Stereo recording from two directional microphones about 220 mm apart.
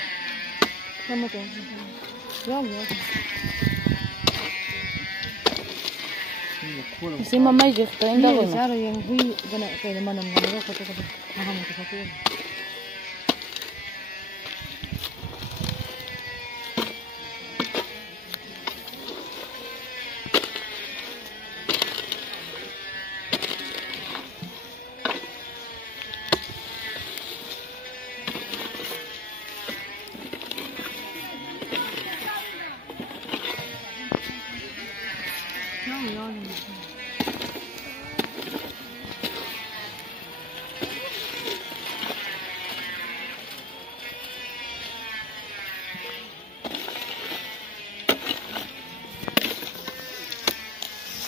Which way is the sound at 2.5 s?
15° left (ahead or behind).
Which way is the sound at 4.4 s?
40° left (ahead or behind).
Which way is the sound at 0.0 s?
45° left (ahead or behind).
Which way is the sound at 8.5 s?
10° left (ahead or behind).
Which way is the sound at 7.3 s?
20° right (ahead or behind).